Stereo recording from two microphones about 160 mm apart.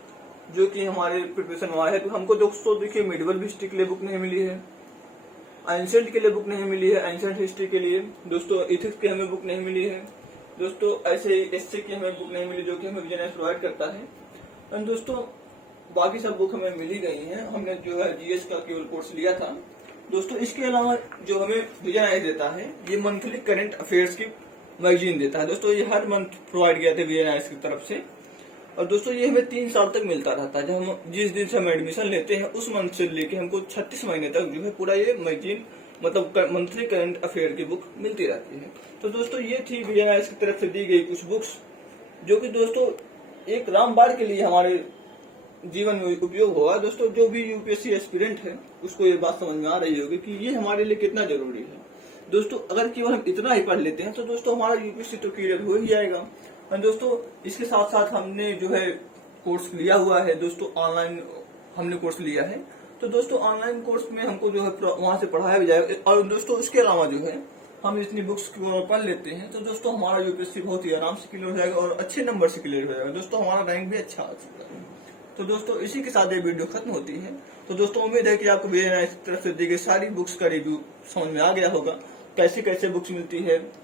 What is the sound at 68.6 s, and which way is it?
A man's voice, 65° right (ahead or behind).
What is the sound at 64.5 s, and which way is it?
A man's voice, 85° right.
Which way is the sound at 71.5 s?
70° right (ahead or behind).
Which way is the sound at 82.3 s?
55° right (ahead or behind).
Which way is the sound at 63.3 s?
85° right.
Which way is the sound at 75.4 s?
85° right.